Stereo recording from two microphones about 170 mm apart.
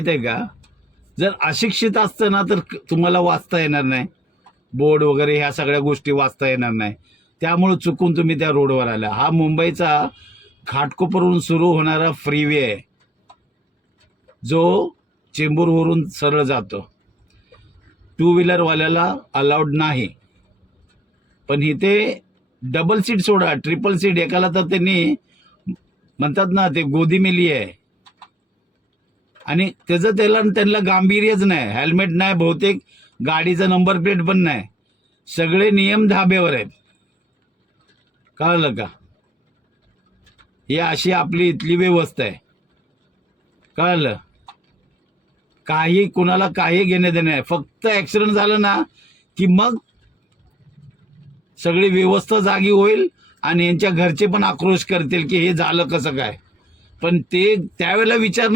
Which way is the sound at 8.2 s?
75° right (ahead or behind).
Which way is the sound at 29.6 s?
80° right.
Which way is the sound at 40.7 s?
75° right (ahead or behind).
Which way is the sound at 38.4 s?
75° right (ahead or behind).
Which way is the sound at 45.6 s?
75° right (ahead or behind).